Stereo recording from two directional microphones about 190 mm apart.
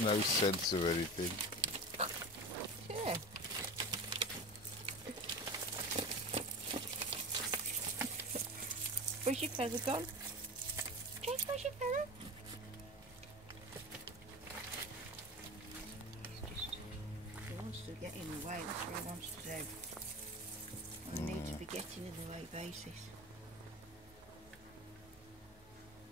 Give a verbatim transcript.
No sense of anything. Yeah. Where's your feather gone? Chase, where's your feather? He's just, he wants to get in the way, that's what he wants to do. We need to be getting in the way basis.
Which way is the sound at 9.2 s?
35° right (ahead or behind).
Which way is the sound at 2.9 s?
30° right (ahead or behind).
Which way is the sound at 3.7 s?
25° right (ahead or behind).